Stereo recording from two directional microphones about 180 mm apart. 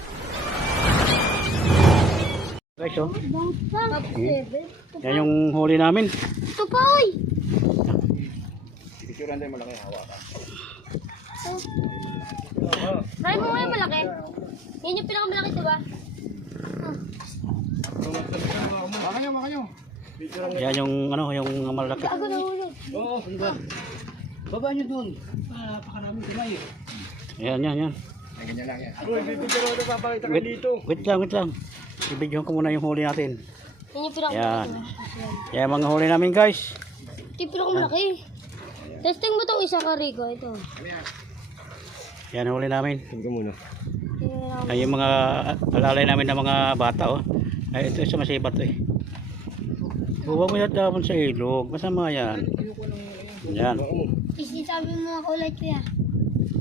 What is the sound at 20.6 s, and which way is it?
Speech, 10° left (ahead or behind).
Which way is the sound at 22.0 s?
30° left (ahead or behind).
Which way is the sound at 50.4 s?
5° left (ahead or behind).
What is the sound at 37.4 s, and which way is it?
Speech, 35° left (ahead or behind).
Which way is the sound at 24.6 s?
25° left (ahead or behind).